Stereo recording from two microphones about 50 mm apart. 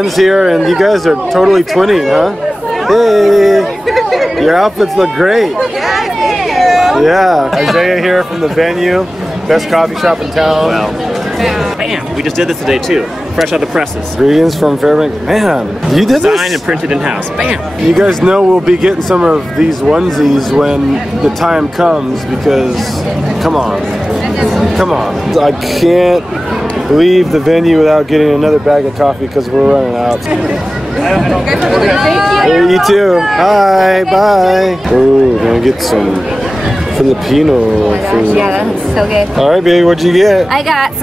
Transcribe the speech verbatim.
Here, and you guys are totally twinning, huh? Hey, your outfits look great. Yeah, Isaiah here from the Venue, best coffee shop in town. Well, bam, we just did this today too, fresh out of the presses. Greetings from Fairbanks. Man, you did this? Designed and printed in-house. Bam. You guys know we'll be getting some of these onesies when the time comes, because come on, come on. I can't leave the Venue without getting another bag of coffee because we're running out. Hey, you too. Hi, bye. Ooh, gonna get some Filipino food. Yeah, that's so good. All right, baby, what'd you get? I got some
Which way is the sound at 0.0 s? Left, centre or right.
Centre.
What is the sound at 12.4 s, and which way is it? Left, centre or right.
Speech, centre.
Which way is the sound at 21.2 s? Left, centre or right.
Centre.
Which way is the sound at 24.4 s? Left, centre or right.
Centre.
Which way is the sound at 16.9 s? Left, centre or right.
Centre.